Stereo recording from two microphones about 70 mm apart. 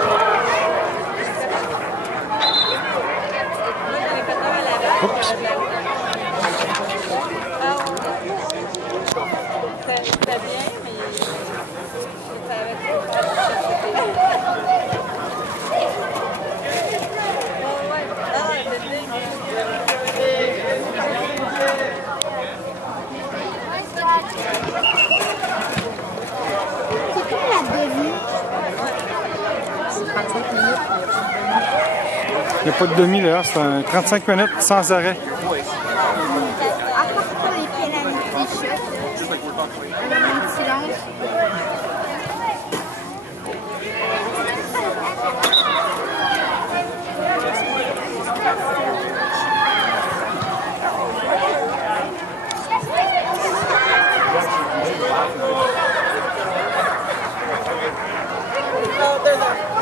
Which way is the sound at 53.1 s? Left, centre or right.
Right.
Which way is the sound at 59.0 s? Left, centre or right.
Right.